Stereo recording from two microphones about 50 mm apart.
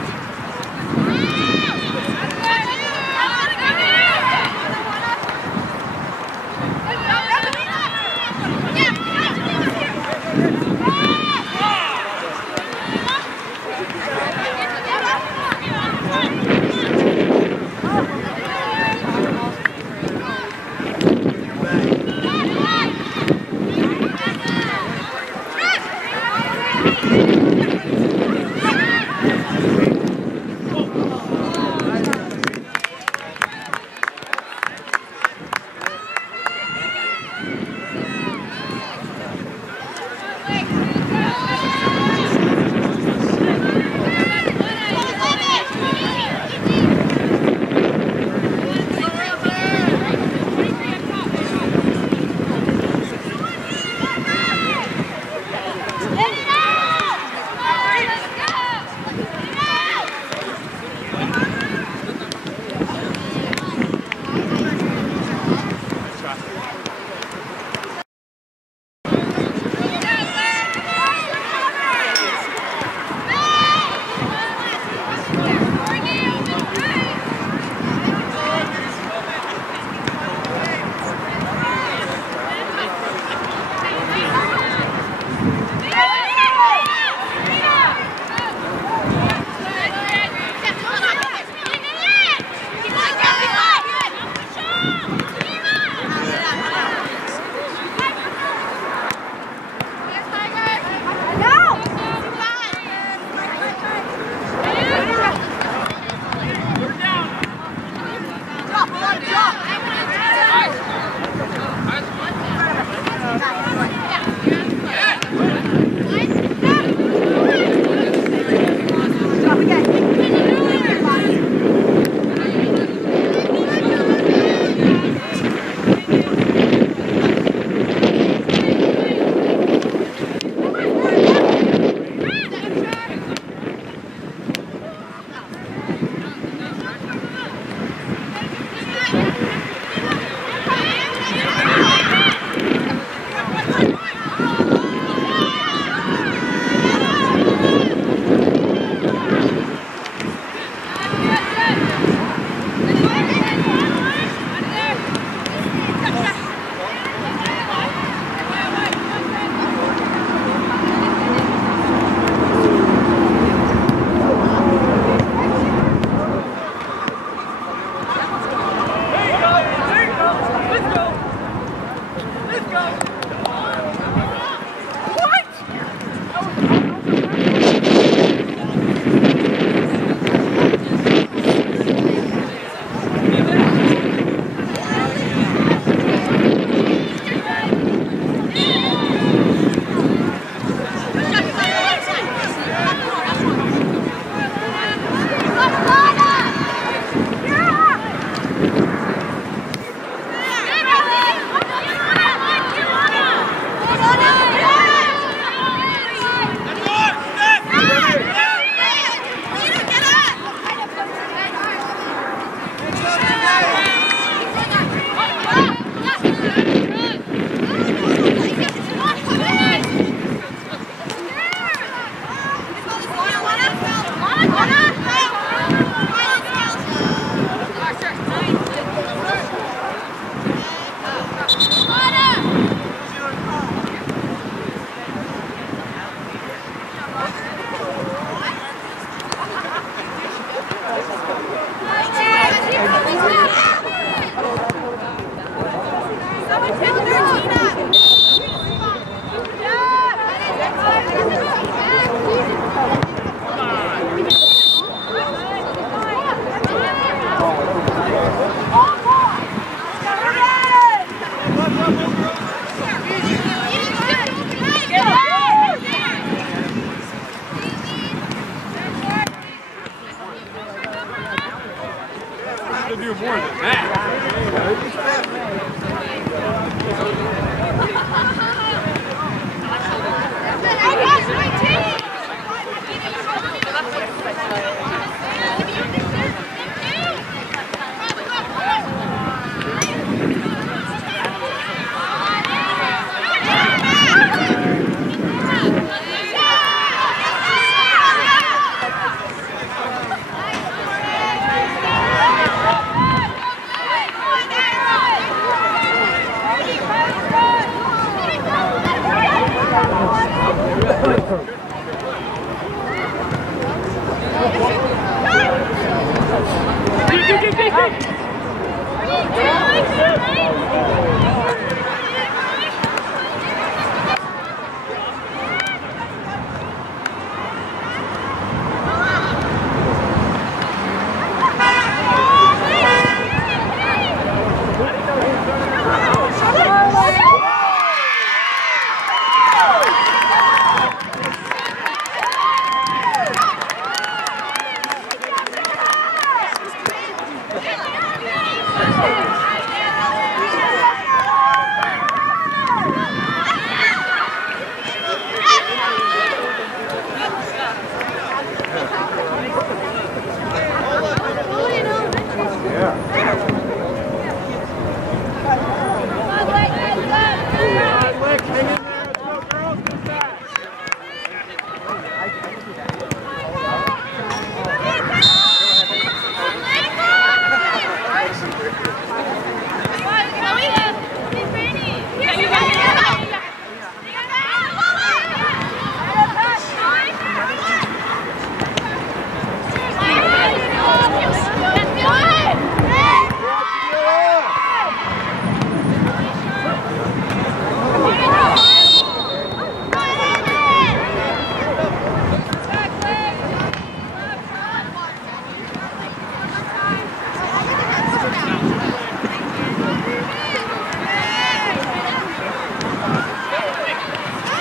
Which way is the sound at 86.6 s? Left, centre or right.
Left.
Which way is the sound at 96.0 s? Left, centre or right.
Right.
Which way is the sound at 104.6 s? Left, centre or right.
Centre.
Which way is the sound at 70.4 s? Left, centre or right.
Centre.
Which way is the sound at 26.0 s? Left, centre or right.
Left.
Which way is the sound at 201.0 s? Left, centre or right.
Centre.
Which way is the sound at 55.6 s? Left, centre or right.
Centre.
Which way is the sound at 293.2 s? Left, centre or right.
Centre.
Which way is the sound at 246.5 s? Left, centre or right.
Left.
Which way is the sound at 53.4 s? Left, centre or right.
Left.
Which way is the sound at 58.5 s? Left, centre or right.
Centre.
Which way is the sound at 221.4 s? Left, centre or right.
Left.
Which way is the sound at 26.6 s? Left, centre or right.
Left.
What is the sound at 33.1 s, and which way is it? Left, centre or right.
Crowd, centre.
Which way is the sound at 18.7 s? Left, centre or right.
Right.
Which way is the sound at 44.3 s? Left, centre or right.
Centre.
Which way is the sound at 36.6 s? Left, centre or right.
Left.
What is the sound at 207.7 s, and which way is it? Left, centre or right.
Vehicle, left.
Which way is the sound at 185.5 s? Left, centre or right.
Centre.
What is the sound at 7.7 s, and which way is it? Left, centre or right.
Run, centre.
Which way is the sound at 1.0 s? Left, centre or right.
Centre.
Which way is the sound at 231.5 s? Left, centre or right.
Left.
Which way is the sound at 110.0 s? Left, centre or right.
Right.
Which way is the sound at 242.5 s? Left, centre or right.
Left.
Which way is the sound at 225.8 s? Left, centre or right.
Left.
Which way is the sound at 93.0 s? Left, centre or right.
Centre.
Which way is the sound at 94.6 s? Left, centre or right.
Centre.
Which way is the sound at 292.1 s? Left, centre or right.
Centre.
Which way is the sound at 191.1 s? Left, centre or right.
Centre.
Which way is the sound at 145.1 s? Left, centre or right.
Centre.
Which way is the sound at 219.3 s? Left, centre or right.
Left.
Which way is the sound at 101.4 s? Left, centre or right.
Left.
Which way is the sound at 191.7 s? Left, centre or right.
Centre.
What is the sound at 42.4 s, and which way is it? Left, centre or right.
Vehicle, centre.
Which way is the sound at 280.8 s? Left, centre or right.
Centre.